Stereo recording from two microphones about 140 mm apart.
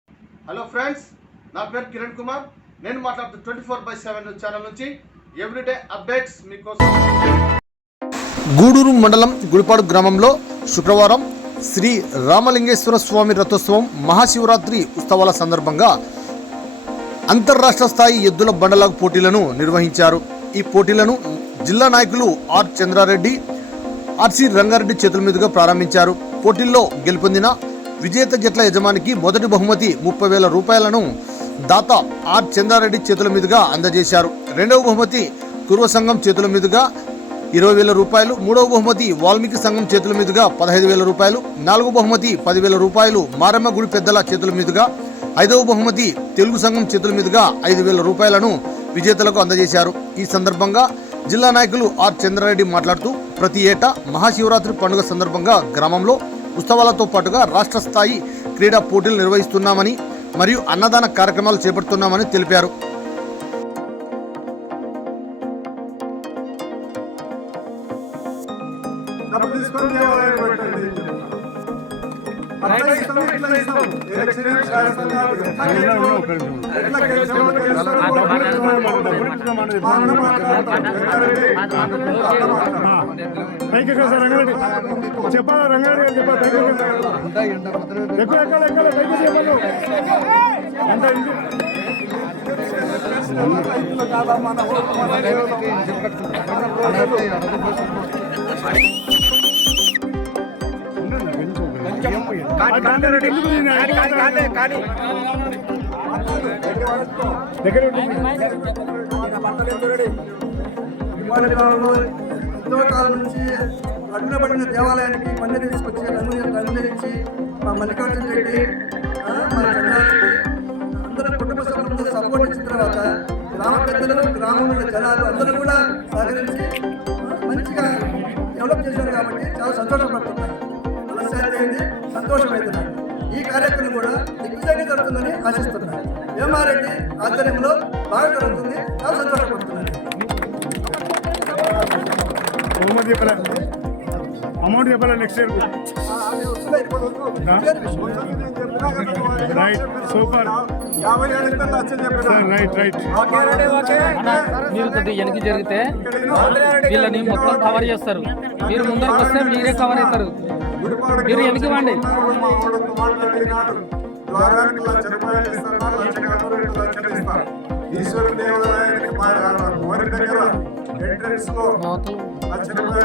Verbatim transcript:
Hello friends, నా పేరు కిరణ్ కుమార్. నేను మాట్లాడుతూ twenty four by seven channel నుంచి ఎవ్రీడే అప్డేట్స్ మీకోసం. గూడూరు మండలం గుడిపాడు గ్రామంలో శుక్రవారం శ్రీ రామలింగేశ్వర స్వామి రథోత్సవం మహాశివరాత్రి ఉత్సవాల సందర్భంగా అంతర్రాష్ట్ర స్థాయి ఎద్దుల బండలాగు పోటీలను నిర్వహించారు. ఈ పోటీలను జిల్లా నాయకులు ఆర్ చంద్రారెడ్డి, ఆర్సి రంగారెడ్డి చేతుల మీదుగా ప్రారంభించారు. పోటీల్లో గెలుపొందిన విజేత జట్ల యజమానికి మొదటి బహుమతి ముప్పై వేల రూపాయలను దాత ఆర్ చంద్రారెడ్డి చేతుల మీదుగా అందజేశారు. రెండవ బహుమతి కుర్వ సంఘం చేతుల మీదుగా ఇరవై వేల రూపాయలు, మూడవ బహుమతి వాల్మీకి సంఘం చేతుల మీదుగా పదహైదు వేల రూపాయలు, నాలుగవ బహుమతి పదివేల రూపాయలు మారమ్మ గుడి పెద్దల చేతుల మీదుగా, ఐదవ బహుమతి తెలుగు సంఘం చేతుల మీదుగా ఐదు వేల రూపాయలను విజేతలకు అందజేశారు. ఈ సందర్భంగా జిల్లా నాయకులు ఆర్ చంద్రారెడ్డి మాట్లాడుతూ ప్రతి ఏటా మహాశివరాత్రి పండుగ సందర్భంగా గ్రామంలో ఉత్సవాలతో పాటుగా రాష్ట్ర స్థాయి క్రీడా పోటీలు నిర్వహిస్తున్నామని మరియు అన్నదాన కార్యక్రమాలు చేపడుతున్నామని తెలిపారు. చెప్పాలా రంగారెడ్డి చెప్పాలి ఎక్కువ ఎక్కాలి ఎక్కాలి పైకి చెప్పాలి ఎంత దగ్గర ఎంతో కాలం నుంచి అడ్డున పడిన దేవాలయానికి మందిని తీసుకొచ్చి రంగు రంగురించి మా మల్లికార్జున రెడ్డి, మా చంద్రారెడ్డి అందరూ కుటుంబ సభ్యులందరూ సపోర్ట్ ఇచ్చిన తర్వాత గ్రామ పెద్దలు, గ్రామంలో జనాలు అందరూ కూడా సహకరించి మంచిగా డెవలప్ చేశారు కాబట్టి చాలా సంతోషపడుతున్నారు. మనశ్శాంతి సంతోషమవుతున్నారు. ఈ కార్యక్రమం కూడా దిగ్విజయంగా జరుగుతుందని ఆశిస్తున్నారు. వేమారెడ్డి ఆధ్వర్యంలో బాగా జరుగుతుంది, చాలా సంతోషపడుతున్నారు. అమౌంట్ చెప్పాలి అమౌంట్ చెప్పాలి next year right super right right మీరు కొద్దిగా వెనక్కి జరిగితే వీళ్ళని మొత్తం కవర్ చేస్తారు. మీరు ముందరకు వస్తే మీరే కవర్ అవుతారు. మీరు వెనక్కి ఇవ్వండి. ఈశ్వర దేవాలయానికి ఎంట్రన్స్ లో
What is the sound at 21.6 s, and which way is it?
Speech, 20° left (ahead or behind).